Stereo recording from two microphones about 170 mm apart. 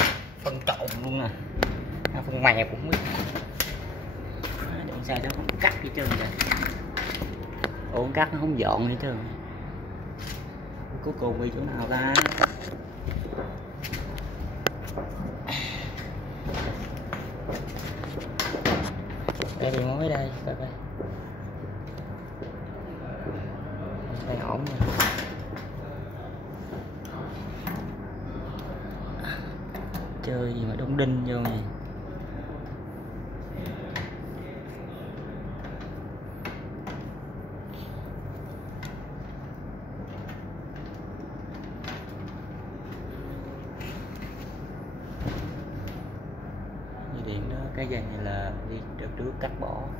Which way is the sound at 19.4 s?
30° left (ahead or behind).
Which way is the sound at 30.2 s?
25° right (ahead or behind).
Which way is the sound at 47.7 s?
20° right (ahead or behind).